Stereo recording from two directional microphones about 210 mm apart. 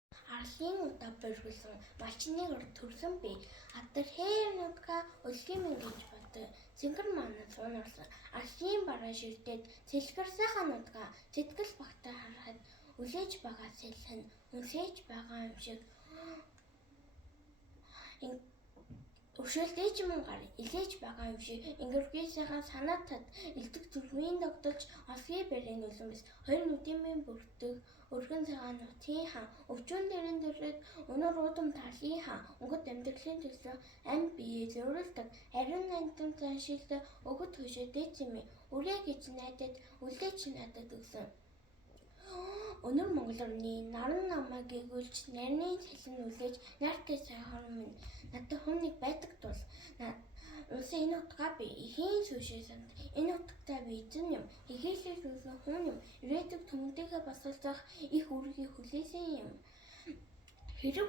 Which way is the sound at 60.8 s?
20° right (ahead or behind).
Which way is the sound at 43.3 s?
20° right (ahead or behind).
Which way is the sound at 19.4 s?
20° right (ahead or behind).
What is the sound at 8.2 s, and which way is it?
A woman's voice, 15° right (ahead or behind).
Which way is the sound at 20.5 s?
20° right (ahead or behind).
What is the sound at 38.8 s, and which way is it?
A woman's voice, 20° right (ahead or behind).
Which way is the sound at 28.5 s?
20° right (ahead or behind).